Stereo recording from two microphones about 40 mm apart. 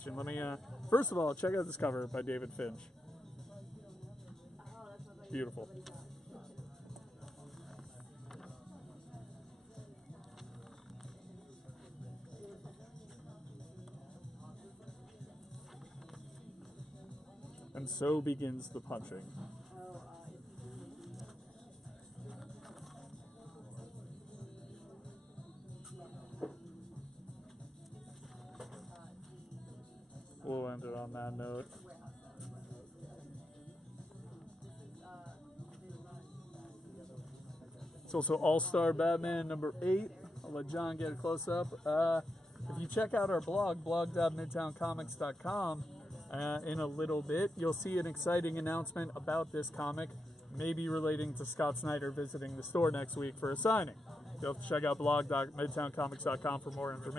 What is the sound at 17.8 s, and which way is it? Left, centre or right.
Speech, left.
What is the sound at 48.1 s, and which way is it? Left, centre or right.
Speech, left.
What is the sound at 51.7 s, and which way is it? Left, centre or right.
Speech, centre.